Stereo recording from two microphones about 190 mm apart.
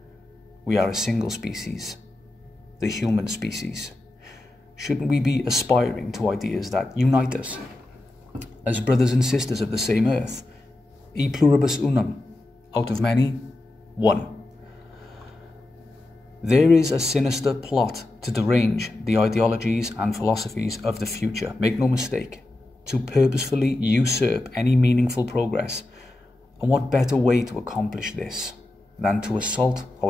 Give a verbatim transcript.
We are a single species, the human species. Shouldn't we be aspiring to ideas that unite us as brothers and sisters of the same earth? E pluribus unum, out of many, one. There is a sinister plot to derange the ideologies and philosophies of the future, make no mistake, to purposefully usurp any meaningful progress. And what better way to accomplish this than to assault our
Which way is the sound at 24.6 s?
60° left (ahead or behind).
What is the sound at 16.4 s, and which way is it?
Speech, 5° right (ahead or behind).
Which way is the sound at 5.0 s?
Centre (ahead or behind).